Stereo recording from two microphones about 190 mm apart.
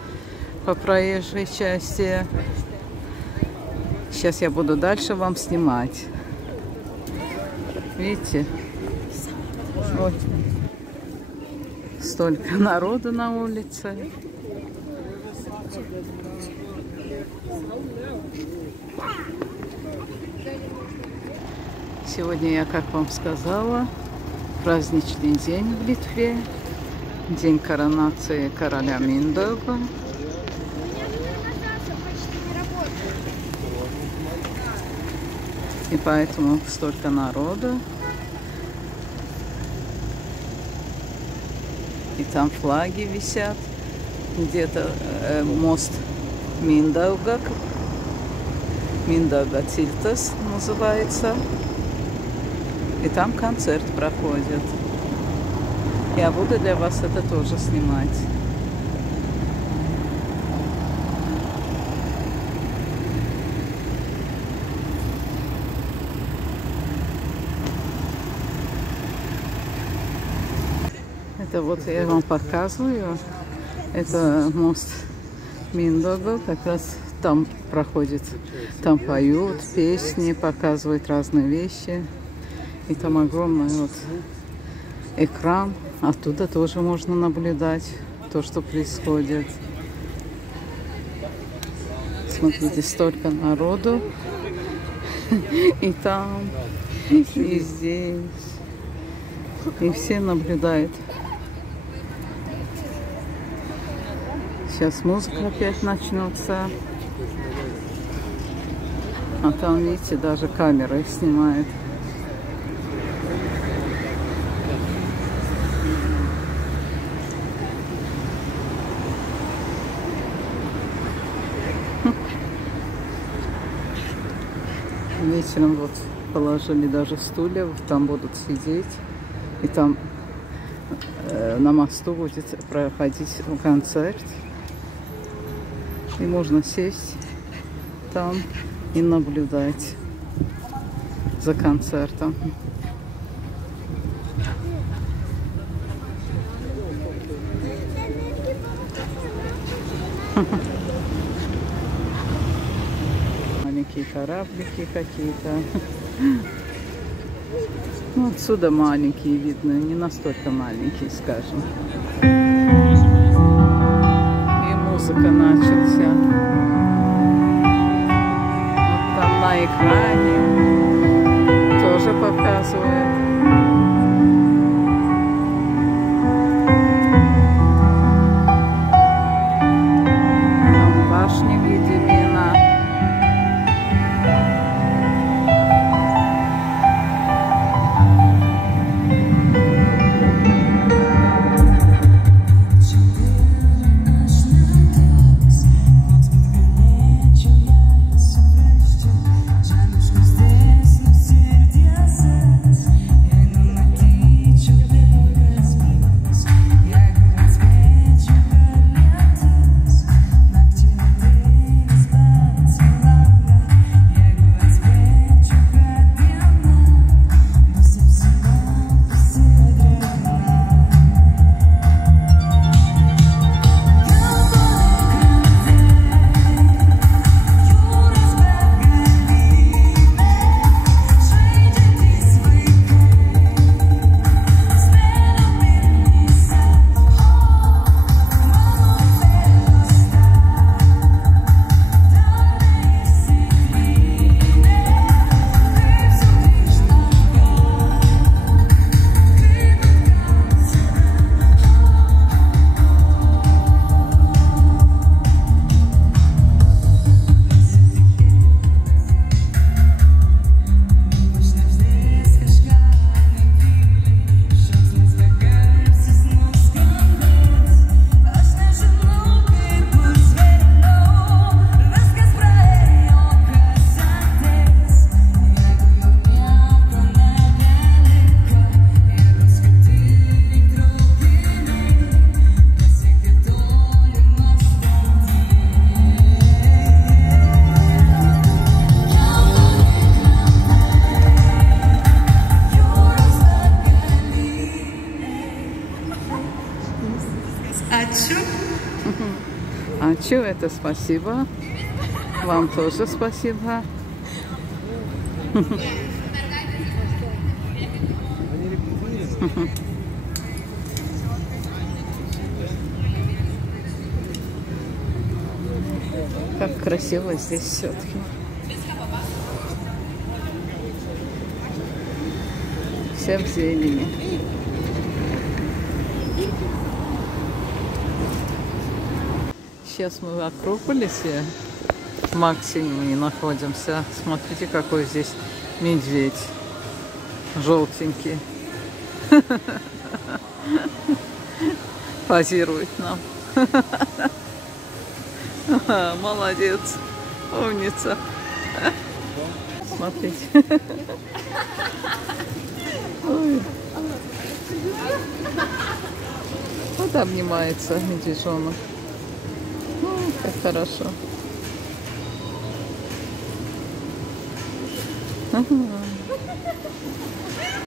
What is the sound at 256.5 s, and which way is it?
Music, 25° right (ahead or behind).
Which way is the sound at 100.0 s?
5° left (ahead or behind).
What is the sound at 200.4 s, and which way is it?
Music, 20° left (ahead or behind).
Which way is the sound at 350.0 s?
10° right (ahead or behind).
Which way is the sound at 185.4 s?
30° right (ahead or behind).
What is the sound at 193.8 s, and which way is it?
Music, 60° left (ahead or behind).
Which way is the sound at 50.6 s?
Centre (ahead or behind).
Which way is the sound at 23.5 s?
5° left (ahead or behind).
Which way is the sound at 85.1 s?
5° left (ahead or behind).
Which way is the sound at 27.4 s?
Centre (ahead or behind).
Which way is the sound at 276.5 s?
30° left (ahead or behind).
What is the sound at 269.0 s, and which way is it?
Music, 5° right (ahead or behind).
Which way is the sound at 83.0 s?
10° left (ahead or behind).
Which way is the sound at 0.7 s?
Centre (ahead or behind).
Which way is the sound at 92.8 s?
25° right (ahead or behind).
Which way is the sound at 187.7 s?
20° left (ahead or behind).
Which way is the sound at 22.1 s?
Centre (ahead or behind).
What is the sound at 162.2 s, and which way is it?
Music, 45° left (ahead or behind).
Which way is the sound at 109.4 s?
5° right (ahead or behind).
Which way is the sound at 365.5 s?
15° right (ahead or behind).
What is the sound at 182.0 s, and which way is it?
Music, 50° right (ahead or behind).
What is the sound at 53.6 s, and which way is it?
Speech, centre (ahead or behind).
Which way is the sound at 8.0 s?
5° right (ahead or behind).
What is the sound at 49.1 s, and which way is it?
Speech, 5° left (ahead or behind).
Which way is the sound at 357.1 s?
20° right (ahead or behind).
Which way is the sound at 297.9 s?
45° left (ahead or behind).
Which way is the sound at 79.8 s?
5° left (ahead or behind).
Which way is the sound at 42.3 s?
Centre (ahead or behind).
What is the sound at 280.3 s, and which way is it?
Music, 60° left (ahead or behind).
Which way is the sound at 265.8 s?
40° right (ahead or behind).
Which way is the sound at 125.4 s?
15° right (ahead or behind).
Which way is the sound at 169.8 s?
5° left (ahead or behind).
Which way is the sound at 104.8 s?
20° left (ahead or behind).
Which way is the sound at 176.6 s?
15° left (ahead or behind).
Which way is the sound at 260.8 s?
60° right (ahead or behind).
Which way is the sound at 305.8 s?
45° left (ahead or behind).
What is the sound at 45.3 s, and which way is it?
Speech, centre (ahead or behind).